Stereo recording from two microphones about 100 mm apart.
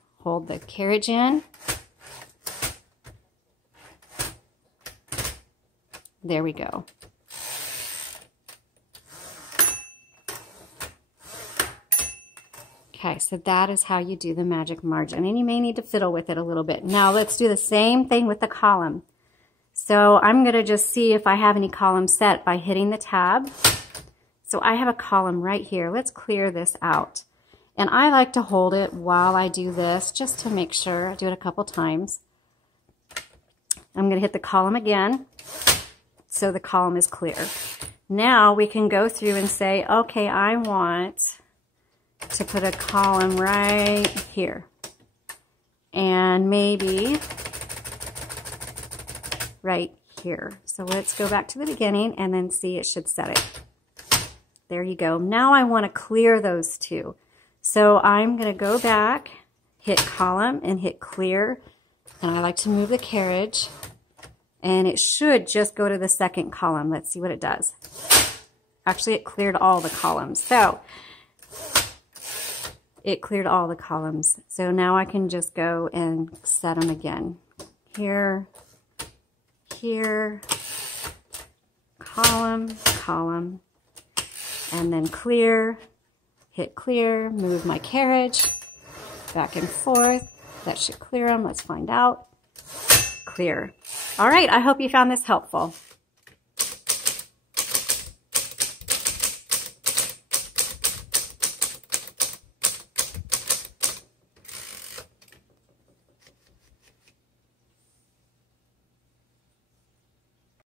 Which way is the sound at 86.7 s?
45° left (ahead or behind).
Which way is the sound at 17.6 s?
25° left (ahead or behind).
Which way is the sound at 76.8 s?
30° left (ahead or behind).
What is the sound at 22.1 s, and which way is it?
A woman's voice, 20° left (ahead or behind).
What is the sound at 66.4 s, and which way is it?
Speech, 25° left (ahead or behind).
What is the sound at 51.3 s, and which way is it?
Speech, 30° left (ahead or behind).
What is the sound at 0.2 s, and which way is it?
Speech, 50° left (ahead or behind).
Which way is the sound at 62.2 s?
55° left (ahead or behind).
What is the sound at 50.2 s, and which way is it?
Speech, 35° left (ahead or behind).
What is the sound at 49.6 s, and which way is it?
Speech, 25° left (ahead or behind).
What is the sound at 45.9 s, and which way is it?
Speech, 25° left (ahead or behind).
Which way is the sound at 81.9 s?
25° left (ahead or behind).